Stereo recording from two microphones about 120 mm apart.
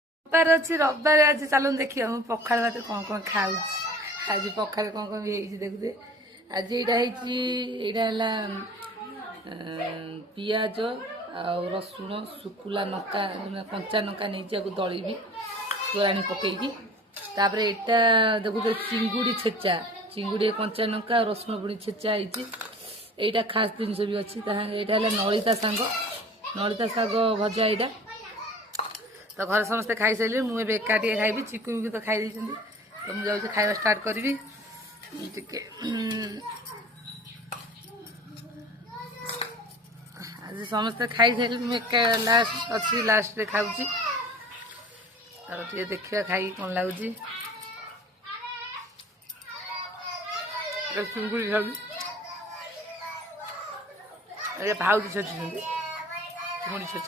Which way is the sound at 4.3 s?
30° right (ahead or behind).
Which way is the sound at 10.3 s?
45° right (ahead or behind).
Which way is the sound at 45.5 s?
15° right (ahead or behind).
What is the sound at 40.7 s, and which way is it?
Speech, 40° right (ahead or behind).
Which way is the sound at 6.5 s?
35° right (ahead or behind).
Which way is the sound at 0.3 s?
20° right (ahead or behind).